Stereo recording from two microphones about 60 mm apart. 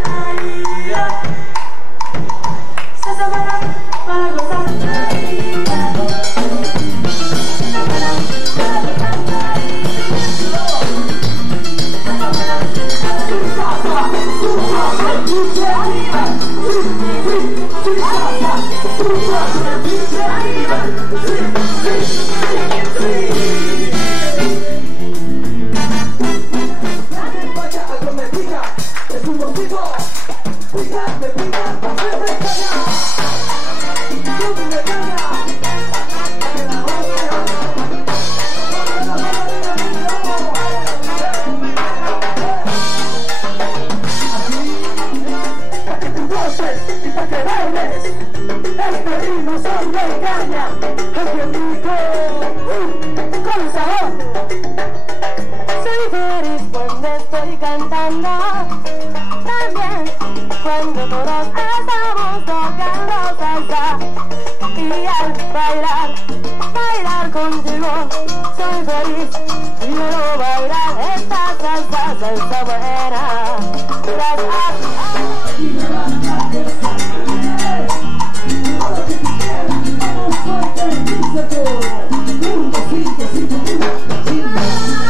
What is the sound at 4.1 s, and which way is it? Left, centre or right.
Music, centre.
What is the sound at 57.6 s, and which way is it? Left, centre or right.
Music, left.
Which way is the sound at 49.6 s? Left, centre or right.
Centre.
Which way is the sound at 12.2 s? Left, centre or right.
Centre.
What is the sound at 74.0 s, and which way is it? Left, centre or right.
Music, left.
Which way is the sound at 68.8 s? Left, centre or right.
Left.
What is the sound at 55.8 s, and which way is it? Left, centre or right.
Music, left.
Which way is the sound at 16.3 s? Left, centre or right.
Left.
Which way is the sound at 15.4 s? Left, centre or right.
Left.